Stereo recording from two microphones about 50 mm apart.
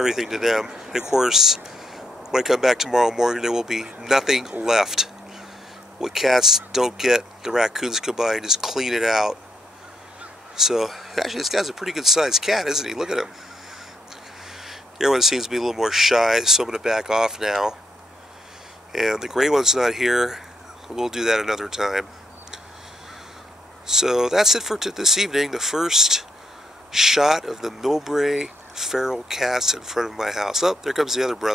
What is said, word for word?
everything to them. And of course, when I come back tomorrow morning, there will be nothing left. What cats don't get, the raccoons come by and just clean it out. So, actually, this guy's a pretty good sized cat, isn't he? Look at him. Everyone seems to be a little more shy, so I'm going to back off now. And the gray one's not here. We'll do that another time. So that's it for this evening. The first shot of the Mowbray feral cats in front of my house. Oh, there comes the other brother.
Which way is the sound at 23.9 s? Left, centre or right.
Centre.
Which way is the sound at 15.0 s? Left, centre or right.
Centre.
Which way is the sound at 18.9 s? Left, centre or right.
Centre.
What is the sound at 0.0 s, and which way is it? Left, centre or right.
Speech, centre.